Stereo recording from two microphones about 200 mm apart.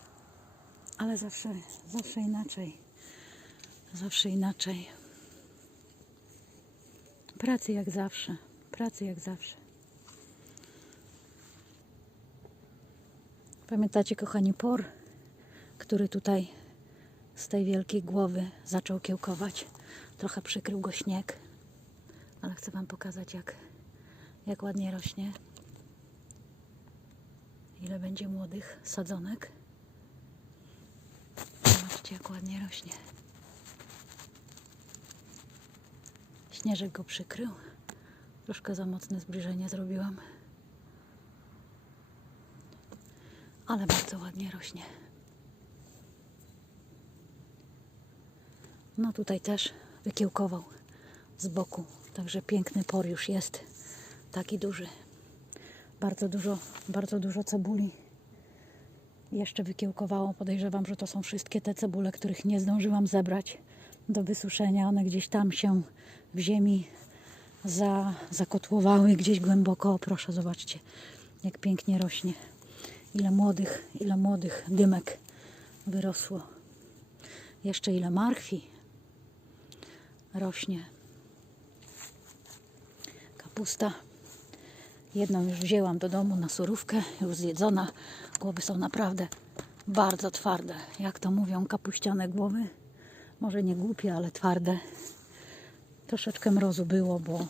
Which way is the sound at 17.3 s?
Centre (ahead or behind).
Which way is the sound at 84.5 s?
Centre (ahead or behind).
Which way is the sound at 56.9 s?
Centre (ahead or behind).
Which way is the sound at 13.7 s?
Centre (ahead or behind).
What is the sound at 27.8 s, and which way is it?
Speech, 5° right (ahead or behind).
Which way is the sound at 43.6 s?
Centre (ahead or behind).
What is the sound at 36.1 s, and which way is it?
Speech, centre (ahead or behind).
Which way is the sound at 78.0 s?
Centre (ahead or behind).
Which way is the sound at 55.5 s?
10° right (ahead or behind).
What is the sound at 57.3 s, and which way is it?
Speech, 15° left (ahead or behind).